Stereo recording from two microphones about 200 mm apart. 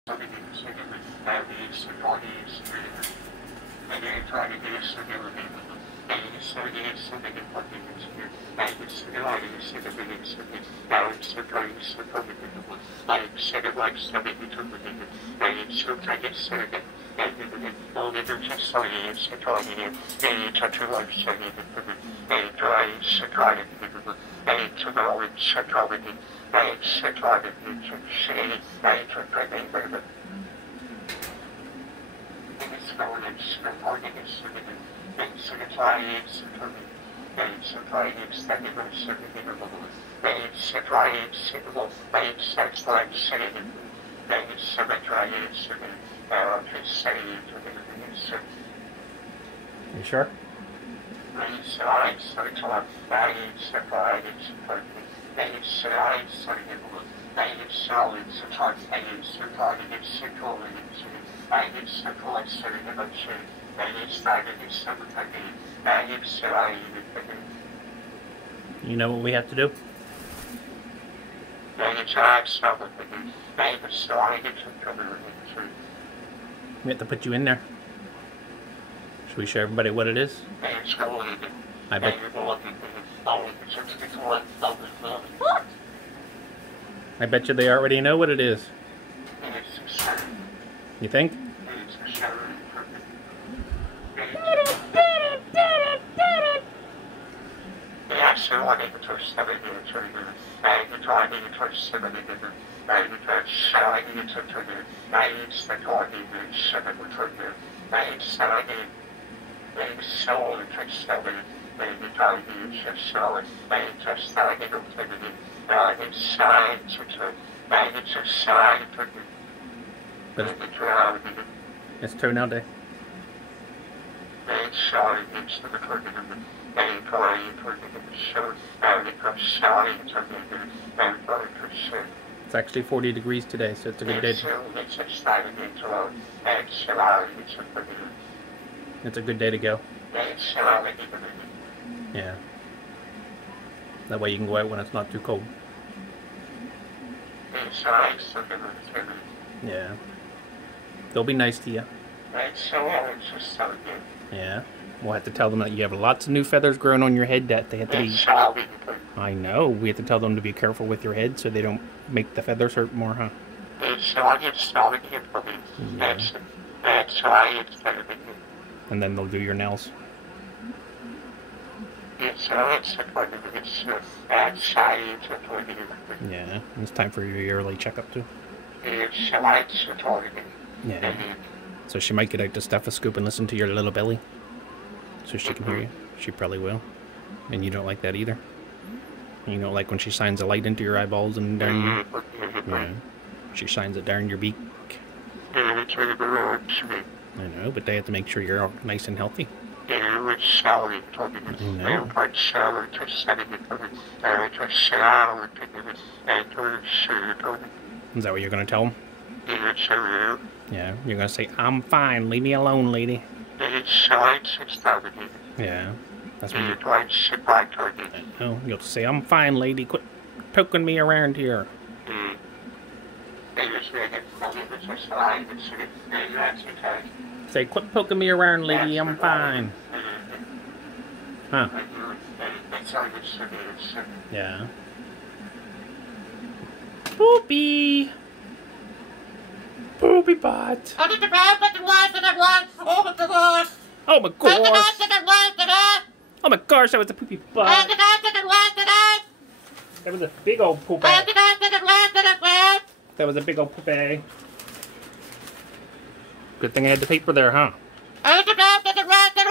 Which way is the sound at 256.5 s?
30° right (ahead or behind).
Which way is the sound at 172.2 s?
15° right (ahead or behind).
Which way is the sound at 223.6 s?
25° right (ahead or behind).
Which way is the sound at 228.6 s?
25° right (ahead or behind).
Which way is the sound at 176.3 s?
45° right (ahead or behind).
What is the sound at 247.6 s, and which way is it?
Speech, centre (ahead or behind).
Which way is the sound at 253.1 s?
40° right (ahead or behind).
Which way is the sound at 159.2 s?
40° right (ahead or behind).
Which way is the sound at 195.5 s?
10° right (ahead or behind).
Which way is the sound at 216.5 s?
5° right (ahead or behind).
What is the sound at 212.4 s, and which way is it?
Speech, 60° right (ahead or behind).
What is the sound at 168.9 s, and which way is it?
Speech, 45° right (ahead or behind).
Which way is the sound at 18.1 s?
10° left (ahead or behind).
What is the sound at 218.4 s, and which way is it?
Speech, 55° right (ahead or behind).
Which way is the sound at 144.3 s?
25° right (ahead or behind).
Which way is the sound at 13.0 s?
Centre (ahead or behind).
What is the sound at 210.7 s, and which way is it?
Speech, 55° right (ahead or behind).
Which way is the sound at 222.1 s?
10° right (ahead or behind).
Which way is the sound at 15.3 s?
Centre (ahead or behind).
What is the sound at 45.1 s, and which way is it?
Speech, 15° right (ahead or behind).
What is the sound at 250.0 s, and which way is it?
Speech, 30° right (ahead or behind).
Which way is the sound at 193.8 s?
55° right (ahead or behind).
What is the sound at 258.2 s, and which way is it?
Speech, 5° right (ahead or behind).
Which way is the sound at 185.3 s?
60° right (ahead or behind).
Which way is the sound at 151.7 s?
90° right.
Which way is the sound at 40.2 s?
10° right (ahead or behind).